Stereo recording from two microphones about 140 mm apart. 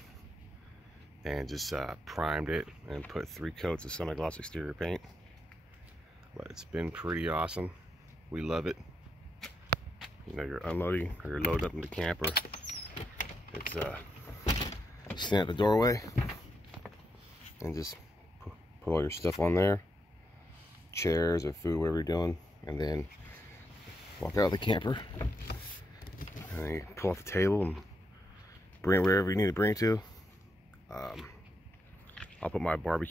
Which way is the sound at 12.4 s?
80° left.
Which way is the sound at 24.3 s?
30° left (ahead or behind).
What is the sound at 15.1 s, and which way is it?
Speech, 30° left (ahead or behind).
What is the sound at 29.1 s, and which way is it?
Speech, 25° left (ahead or behind).